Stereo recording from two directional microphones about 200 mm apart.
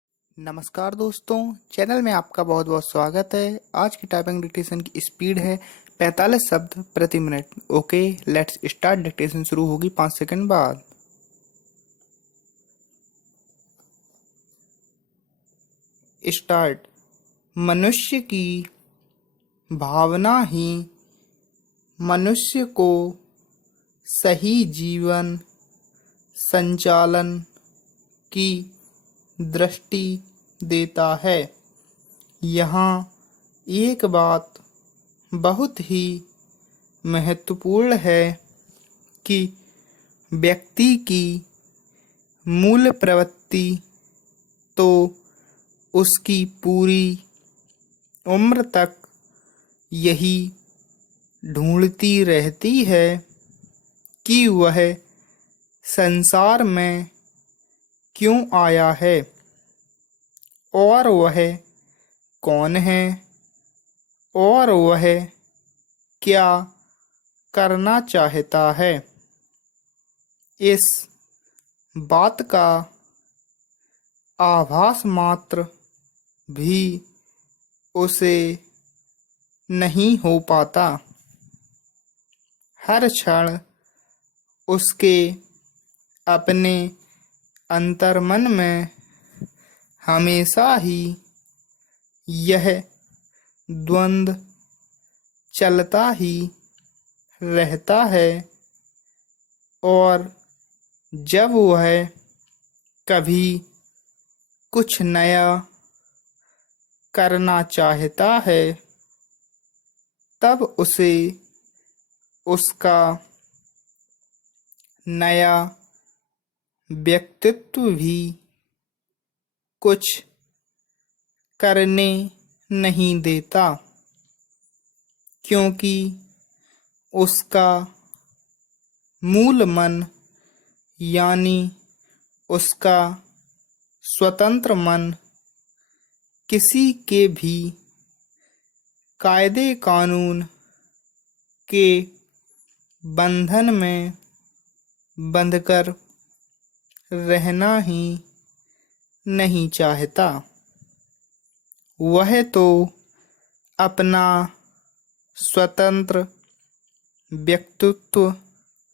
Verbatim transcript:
नमस्कार दोस्तों, चैनल में आपका बहुत बहुत स्वागत है। आज की टाइपिंग डिक्टेशन की स्पीड है पैंतालीस शब्द प्रति minute. Okay, let's start. Dictation शुरू होगी पाँच सेकंड बाद। स्टार्ट। मनुष्य की भावना ही मनुष्य को सही जीवन संचालन की दृष्टि देता है। यहाँ एक बात बहुत ही महत्वपूर्ण है कि व्यक्ति की मूल प्रवृत्ति तो उसकी पूरी उम्र तक यही ढूंढती रहती है कि वह संसार में क्यों आया है और वह कौन है और वह क्या करना चाहता है। इस बात का आभास मात्र भी उसे नहीं हो पाता। हर क्षण उसके अपने अंतर्मन में हमेशा ही यह द्वंद्व चलता ही रहता है और जब वह कभी कुछ नया करना चाहता है तब उसे उसका नया व्यक्तित्व भी कुछ करने नहीं देता, क्योंकि उसका मूल मन यानी उसका स्वतंत्र मन किसी के भी कायदे कानून के बंधन में बंधकर रहना ही नहीं चाहता। वह तो अपना स्वतंत्र व्यक्तित्व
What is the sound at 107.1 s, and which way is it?
Speech, 40° left (ahead or behind).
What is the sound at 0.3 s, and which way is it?
Speech, 40° left (ahead or behind).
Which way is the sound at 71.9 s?
35° left (ahead or behind).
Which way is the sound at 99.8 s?
35° left (ahead or behind).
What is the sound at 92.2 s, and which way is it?
Speech, 35° left (ahead or behind).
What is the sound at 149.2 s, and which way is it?
Speech, 35° left (ahead or behind).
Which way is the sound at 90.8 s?
40° left (ahead or behind).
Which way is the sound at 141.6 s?
35° left (ahead or behind).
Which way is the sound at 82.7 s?
40° left (ahead or behind).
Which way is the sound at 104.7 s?
35° left (ahead or behind).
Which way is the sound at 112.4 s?
40° left (ahead or behind).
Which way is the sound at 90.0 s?
45° left (ahead or behind).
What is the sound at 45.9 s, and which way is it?
Speech, 45° left (ahead or behind).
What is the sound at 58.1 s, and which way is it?
Speech, 35° left (ahead or behind).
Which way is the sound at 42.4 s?
35° left (ahead or behind).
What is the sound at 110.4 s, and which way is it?
Speech, 35° left (ahead or behind).